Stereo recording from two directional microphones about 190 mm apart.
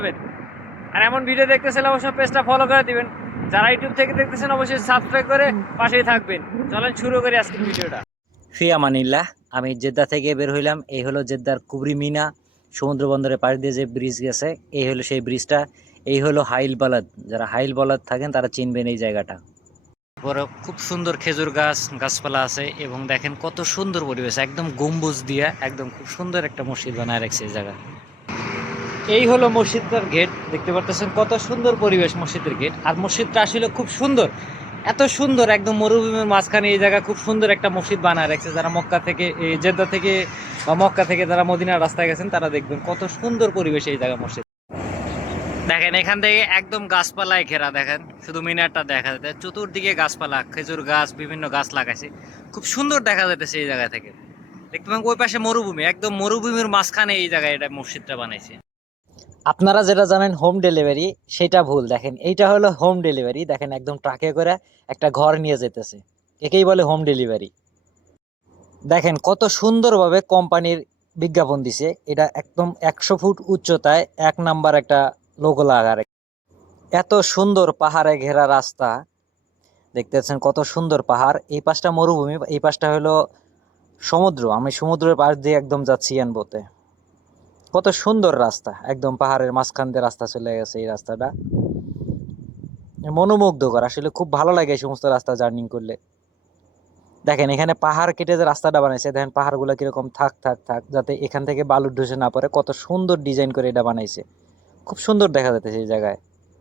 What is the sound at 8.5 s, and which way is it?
Speech, 20° right (ahead or behind).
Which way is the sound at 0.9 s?
10° right (ahead or behind).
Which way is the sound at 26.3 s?
20° right (ahead or behind).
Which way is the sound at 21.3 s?
5° right (ahead or behind).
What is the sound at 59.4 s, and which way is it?
A man's voice, 20° right (ahead or behind).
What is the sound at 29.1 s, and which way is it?
Speech, 5° right (ahead or behind).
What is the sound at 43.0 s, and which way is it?
A man's voice, 5° right (ahead or behind).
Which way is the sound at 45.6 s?
Centre (ahead or behind).